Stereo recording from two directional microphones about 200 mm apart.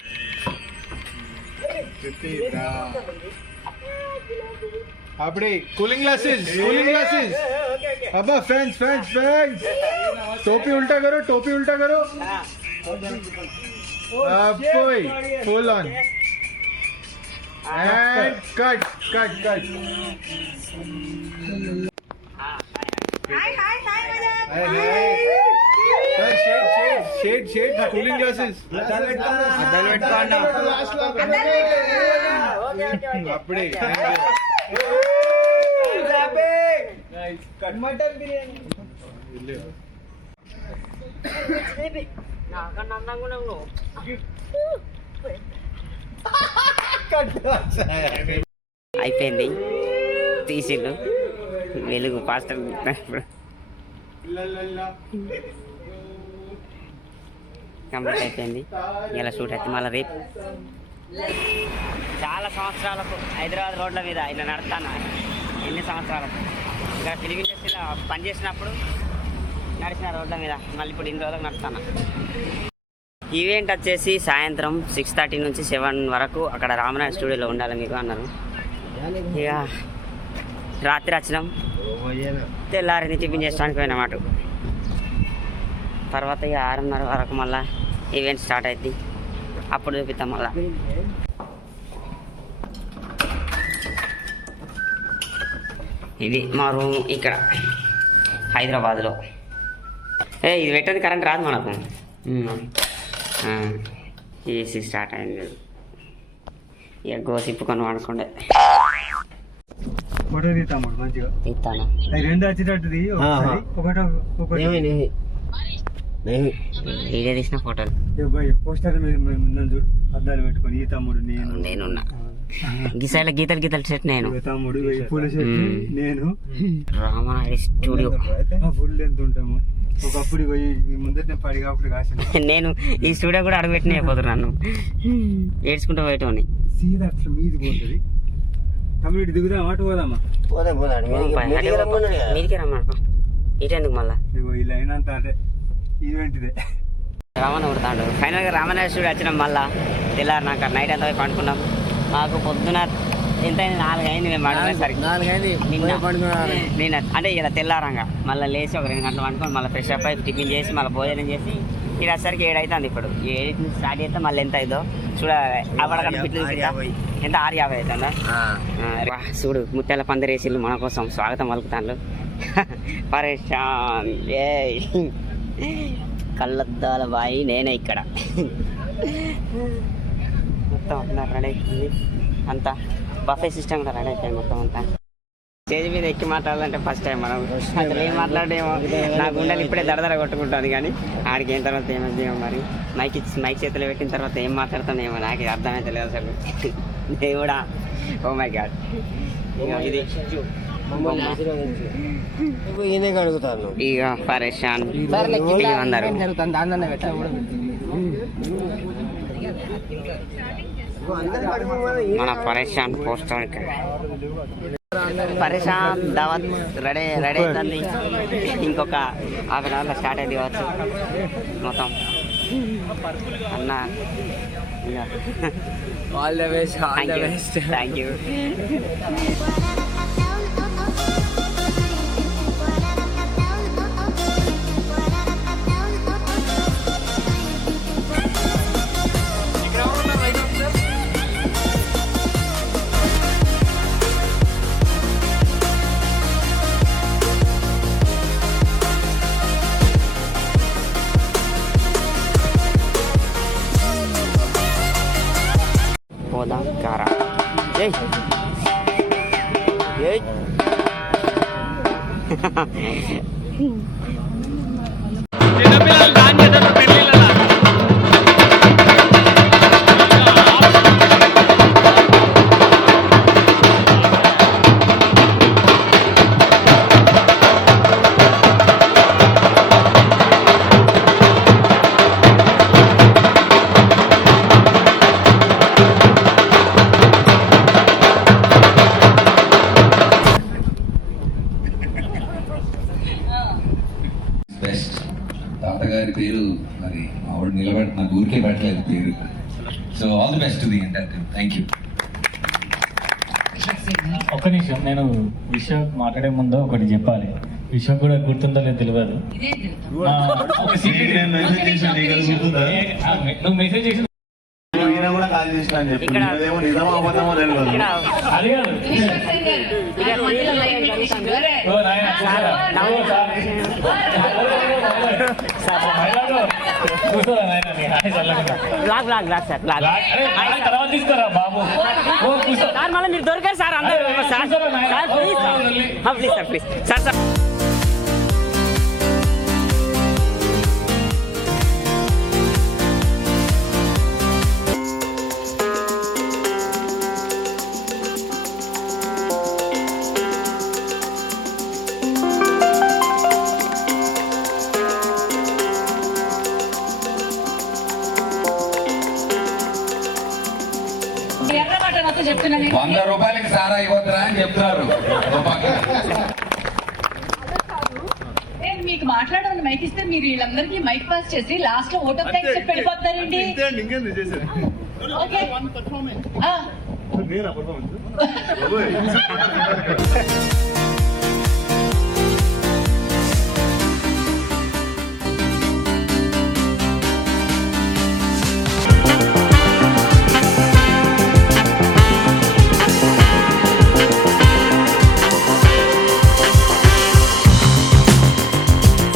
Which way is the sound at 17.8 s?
75° right (ahead or behind).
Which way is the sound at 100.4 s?
5° right (ahead or behind).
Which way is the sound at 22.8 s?
60° right (ahead or behind).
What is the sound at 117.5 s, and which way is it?
Speech, centre (ahead or behind).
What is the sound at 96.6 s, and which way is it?
Speech, 15° right (ahead or behind).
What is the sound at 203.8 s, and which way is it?
Speech, centre (ahead or behind).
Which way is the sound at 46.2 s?
20° left (ahead or behind).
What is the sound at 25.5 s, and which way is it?
Emergency vehicle, 55° right (ahead or behind).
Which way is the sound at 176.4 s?
15° right (ahead or behind).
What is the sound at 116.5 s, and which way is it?
A woman's voice, 5° right (ahead or behind).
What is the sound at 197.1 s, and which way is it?
Speech, 10° right (ahead or behind).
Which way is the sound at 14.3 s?
65° right (ahead or behind).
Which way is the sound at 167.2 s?
10° left (ahead or behind).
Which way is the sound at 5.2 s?
35° right (ahead or behind).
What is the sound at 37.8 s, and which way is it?
A man's voice, 35° left (ahead or behind).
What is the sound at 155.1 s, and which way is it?
Speech, 15° right (ahead or behind).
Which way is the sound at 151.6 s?
25° left (ahead or behind).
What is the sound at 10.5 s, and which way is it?
Speech, 70° right (ahead or behind).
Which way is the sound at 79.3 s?
Centre (ahead or behind).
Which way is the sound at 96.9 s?
5° right (ahead or behind).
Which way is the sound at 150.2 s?
5° left (ahead or behind).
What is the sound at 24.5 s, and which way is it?
Speech, 40° right (ahead or behind).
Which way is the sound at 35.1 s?
35° right (ahead or behind).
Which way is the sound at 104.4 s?
5° right (ahead or behind).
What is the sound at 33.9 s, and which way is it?
Speech, 60° right (ahead or behind).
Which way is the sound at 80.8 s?
10° right (ahead or behind).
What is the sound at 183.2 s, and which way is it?
Speech, centre (ahead or behind).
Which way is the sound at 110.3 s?
50° left (ahead or behind).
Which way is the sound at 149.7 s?
40° left (ahead or behind).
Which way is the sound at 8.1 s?
60° right (ahead or behind).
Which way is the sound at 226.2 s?
20° right (ahead or behind).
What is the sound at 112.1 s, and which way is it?
A man's voice, 55° left (ahead or behind).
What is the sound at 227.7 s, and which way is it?
Speech, 10° left (ahead or behind).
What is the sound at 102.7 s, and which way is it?
Coin, 5° right (ahead or behind).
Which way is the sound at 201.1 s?
20° left (ahead or behind).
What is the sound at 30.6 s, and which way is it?
Speech, 70° right (ahead or behind).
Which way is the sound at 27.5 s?
35° right (ahead or behind).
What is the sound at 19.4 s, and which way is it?
Speech, 45° right (ahead or behind).